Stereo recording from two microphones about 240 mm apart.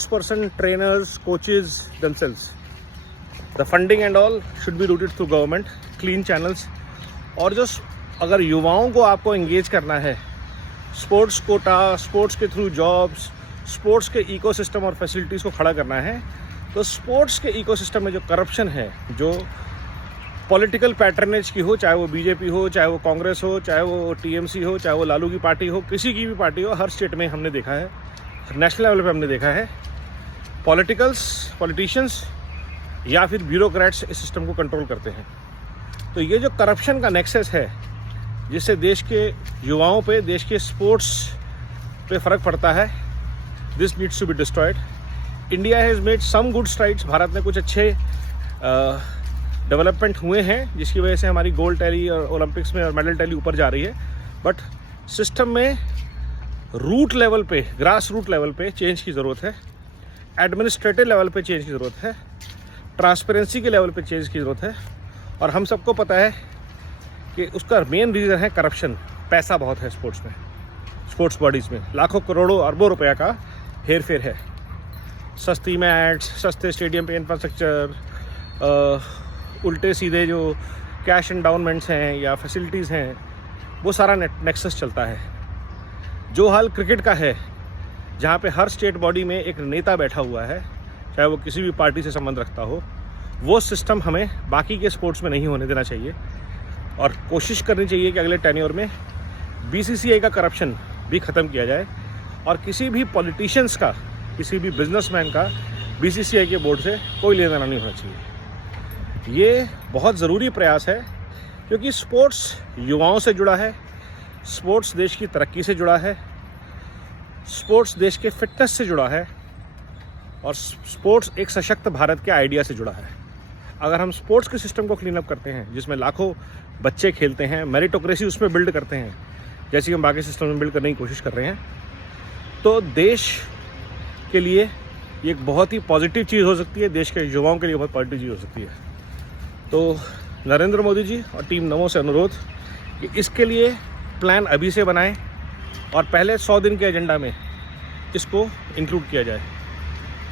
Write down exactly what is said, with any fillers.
person trainers, coaches themselves. The funding and all should be routed through government, clean channels. और जो अगर युवाओं को आपको engage करना है स्पोर्ट्स कोटा, स्पोर्ट्स के थ्रू जॉब्स, स्पोर्ट्स के इकोसिस्टम और फैसिलिटीज़ को खड़ा करना है, तो स्पोर्ट्स के इकोसिस्टम में जो करप्शन है, जो पॉलिटिकल पैटर्नेज की हो, चाहे वो बीजेपी हो, चाहे वो कांग्रेस हो, चाहे वो टीएमसी हो, चाहे वो लालू की पार्टी हो, किसी की भी पार्टी हो, हर स्टेट में हमने देखा है, नेशनल लेवल पे हमने देखा है, पॉलिटिकल्स पॉलिटिशियंस या फिर ब्यूरोक्रेट्स इस सिस्टम को कंट्रोल करते हैं। तो ये जो करप्शन का नेक्सस है, जिससे देश के युवाओं पे, देश के स्पोर्ट्स पे फ़र्क पड़ता है, this needs to be destroyed. India has made some good strides, Bharat में कुछ अच्छे डेवलपमेंट uh, हुए हैं, जिसकी वजह से हमारी गोल्ड टैली और ओलंपिक्स में और मेडल टैली ऊपर जा रही है। बट सिस्टम में रूट लेवल पे, ग्रास रूट लेवल पे चेंज की ज़रूरत है, एडमिनिस्ट्रेटिव लेवल पे चेंज की ज़रूरत है, ट्रांसपेरेंसी के लेवल पे चेंज की ज़रूरत है। और हम सबको पता है कि उसका मेन रीज़न है करप्शन। पैसा बहुत है स्पोर्ट्स में, स्पोर्ट्स बॉडीज़ में लाखों करोड़ों अरबों रुपया का हेर फेर है। सस्ती मैच, सस्ते स्टेडियम पे इंफ्रास्ट्रक्चर, उल्टे सीधे जो कैश एंडाउनमेंट्स हैं या फैसिलिटीज़ हैं, वो सारा नेक्सस चलता है। जो हाल क्रिकेट का है, जहाँ पे हर स्टेट बॉडी में एक नेता बैठा हुआ है, चाहे वो किसी भी पार्टी से संबंध रखता हो, वो सिस्टम हमें बाकी के स्पोर्ट्स में नहीं होने देना चाहिए। और कोशिश करनी चाहिए कि अगले टेन्योर में बीसीसीआई का करप्शन भी ख़त्म किया जाए और किसी भी पॉलिटिशियंस का, किसी भी बिजनेसमैन का बीसीसीआई के बोर्ड से कोई लेना देना नहीं होना चाहिए। ये बहुत ज़रूरी प्रयास है, क्योंकि स्पोर्ट्स युवाओं से जुड़ा है, स्पोर्ट्स देश की तरक्की से जुड़ा है, स्पोर्ट्स देश के फिटनेस से जुड़ा है, और स्पोर्ट्स एक सशक्त भारत के आइडिया से जुड़ा है। अगर हम स्पोर्ट्स के सिस्टम को क्लीन अप करते हैं, जिसमें लाखों बच्चे खेलते हैं, मेरिटोक्रेसी उसमें बिल्ड करते हैं, जैसे कि हम बाकी सिस्टम में बिल्ड करने की कोशिश कर रहे हैं, तो देश के लिए ये एक बहुत ही पॉजिटिव चीज़ हो सकती है, देश के युवाओं के लिए बहुत पॉजिटिव चीज़ हो सकती है। तो नरेंद्र मोदी जी और टीम नमो से अनुरोध कि इसके लिए प्लान अभी से बनाएं और पहले सौ दिन के एजेंडा में इसको इंक्लूड किया जाए।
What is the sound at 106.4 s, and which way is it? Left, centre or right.
Speech, right.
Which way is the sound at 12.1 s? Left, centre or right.
Right.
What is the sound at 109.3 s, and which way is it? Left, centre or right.
Speech, right.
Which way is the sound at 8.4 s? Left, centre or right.
Right.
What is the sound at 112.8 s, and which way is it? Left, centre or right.
Speech, right.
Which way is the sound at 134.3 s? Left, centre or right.
Right.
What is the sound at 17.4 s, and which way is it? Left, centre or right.
Speech, right.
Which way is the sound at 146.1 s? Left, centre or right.
Right.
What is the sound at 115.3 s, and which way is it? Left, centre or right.
Speech, right.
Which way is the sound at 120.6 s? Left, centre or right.
Right.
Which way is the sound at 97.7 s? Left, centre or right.
Right.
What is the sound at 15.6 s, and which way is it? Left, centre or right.
Speech, right.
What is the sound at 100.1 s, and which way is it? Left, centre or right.
Speech, right.